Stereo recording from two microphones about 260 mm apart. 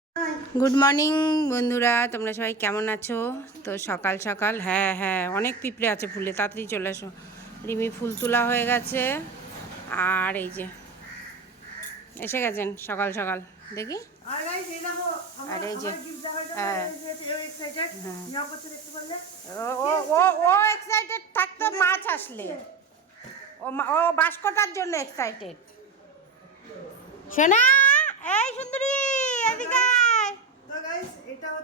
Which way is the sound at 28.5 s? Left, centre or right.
Left.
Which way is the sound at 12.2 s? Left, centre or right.
Centre.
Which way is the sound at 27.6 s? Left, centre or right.
Centre.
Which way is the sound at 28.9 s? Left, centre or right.
Centre.